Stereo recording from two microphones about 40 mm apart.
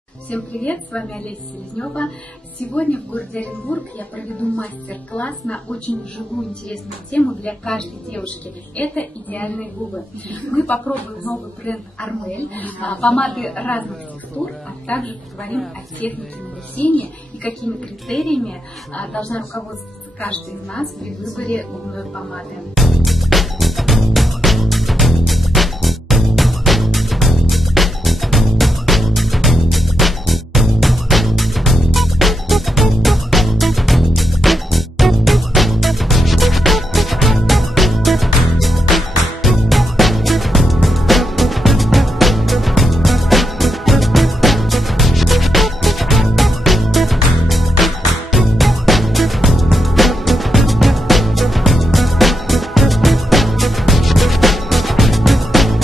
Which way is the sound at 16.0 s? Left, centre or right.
Left.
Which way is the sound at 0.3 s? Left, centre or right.
Left.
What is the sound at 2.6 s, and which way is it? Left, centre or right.
A woman's voice, left.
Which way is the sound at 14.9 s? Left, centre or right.
Left.